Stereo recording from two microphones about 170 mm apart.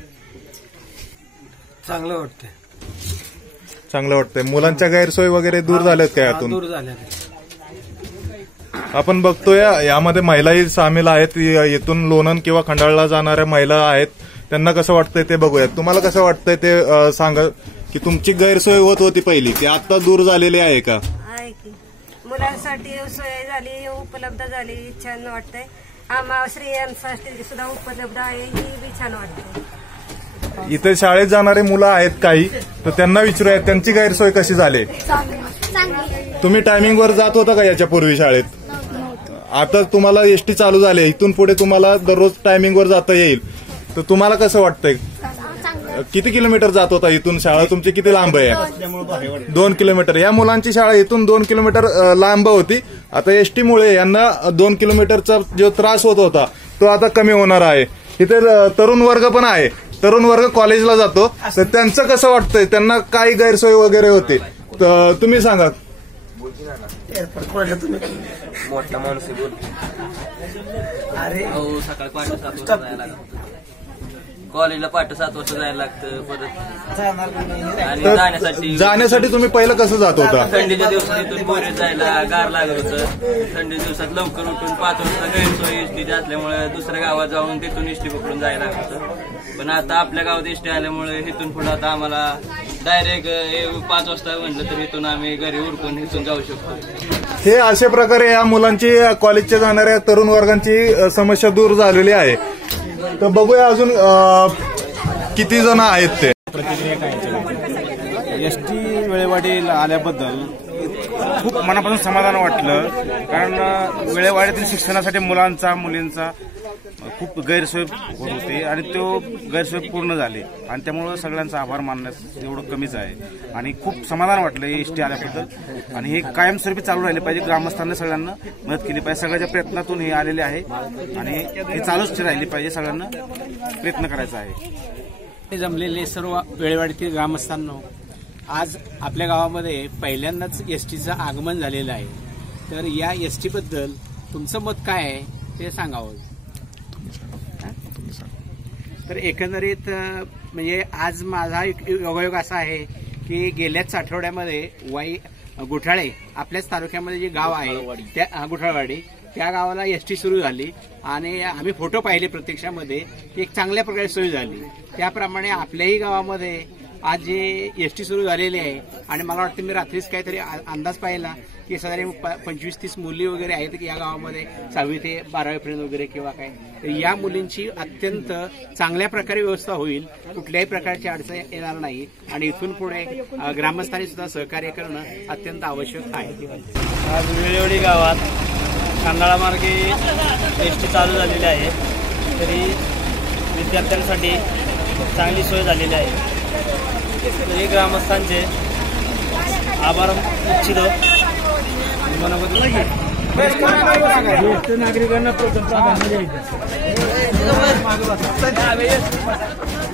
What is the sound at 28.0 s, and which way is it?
Music, 20° left (ahead or behind).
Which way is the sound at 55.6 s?
35° left (ahead or behind).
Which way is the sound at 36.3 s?
40° left (ahead or behind).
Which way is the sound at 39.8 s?
55° left (ahead or behind).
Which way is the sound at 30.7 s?
5° left (ahead or behind).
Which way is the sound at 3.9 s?
15° left (ahead or behind).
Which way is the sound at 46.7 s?
45° left (ahead or behind).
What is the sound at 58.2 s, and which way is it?
Speech, 15° right (ahead or behind).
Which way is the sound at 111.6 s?
10° left (ahead or behind).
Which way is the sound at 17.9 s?
50° left (ahead or behind).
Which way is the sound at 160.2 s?
20° left (ahead or behind).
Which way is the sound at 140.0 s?
5° left (ahead or behind).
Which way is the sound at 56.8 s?
15° left (ahead or behind).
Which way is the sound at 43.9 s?
30° left (ahead or behind).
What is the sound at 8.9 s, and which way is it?
Speech, 5° left (ahead or behind).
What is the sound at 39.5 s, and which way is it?
Speech, 35° left (ahead or behind).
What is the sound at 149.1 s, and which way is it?
Speech, 15° left (ahead or behind).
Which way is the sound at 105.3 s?
Centre (ahead or behind).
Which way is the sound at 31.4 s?
15° left (ahead or behind).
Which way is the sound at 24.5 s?
Centre (ahead or behind).